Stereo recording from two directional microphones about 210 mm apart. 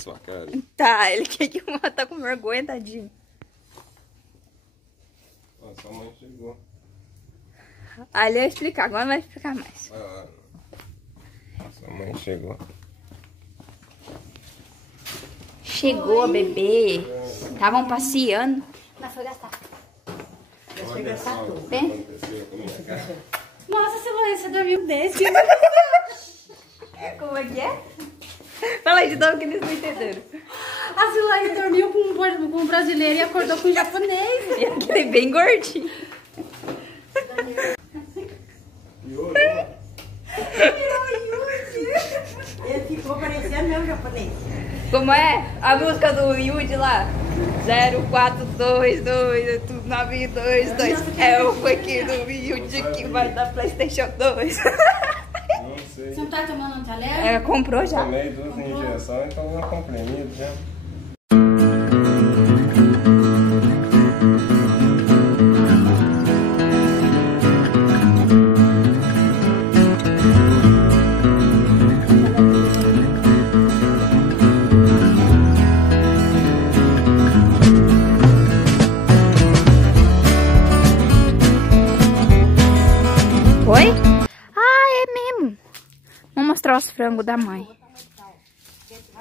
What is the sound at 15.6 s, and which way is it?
Speech, centre (ahead or behind).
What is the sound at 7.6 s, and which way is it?
A woman's voice, 5° left (ahead or behind).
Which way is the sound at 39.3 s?
Centre (ahead or behind).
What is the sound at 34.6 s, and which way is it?
A woman's voice, 10° left (ahead or behind).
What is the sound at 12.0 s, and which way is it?
Speech, 40° left (ahead or behind).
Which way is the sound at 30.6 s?
15° left (ahead or behind).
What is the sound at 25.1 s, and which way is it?
A woman's voice, centre (ahead or behind).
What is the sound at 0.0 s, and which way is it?
Speech, 25° left (ahead or behind).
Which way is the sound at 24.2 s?
30° right (ahead or behind).